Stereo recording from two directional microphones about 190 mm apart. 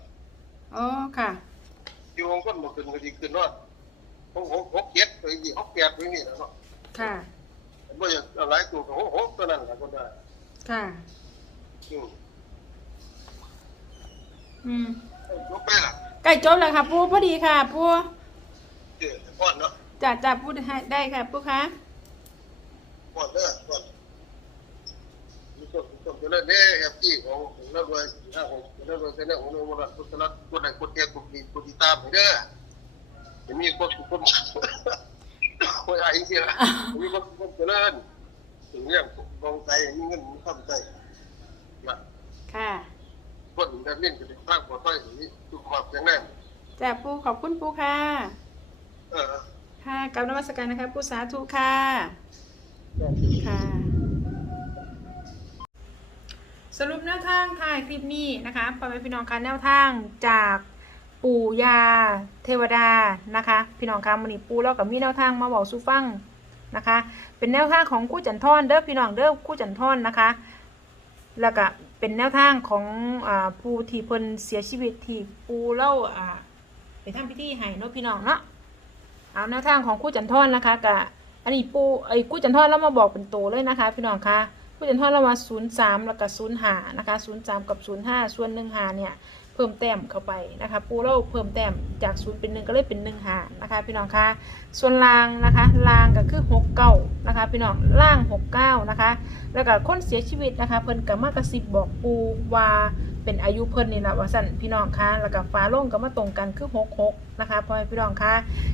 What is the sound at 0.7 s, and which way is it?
A woman's voice, centre (ahead or behind).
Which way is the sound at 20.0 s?
Centre (ahead or behind).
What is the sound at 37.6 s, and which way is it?
A man's voice, 65° left (ahead or behind).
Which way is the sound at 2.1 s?
65° left (ahead or behind).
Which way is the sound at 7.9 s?
65° left (ahead or behind).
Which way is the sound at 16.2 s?
Centre (ahead or behind).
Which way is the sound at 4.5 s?
60° left (ahead or behind).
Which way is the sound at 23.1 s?
65° left (ahead or behind).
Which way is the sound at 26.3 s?
65° left (ahead or behind).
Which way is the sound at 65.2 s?
15° right (ahead or behind).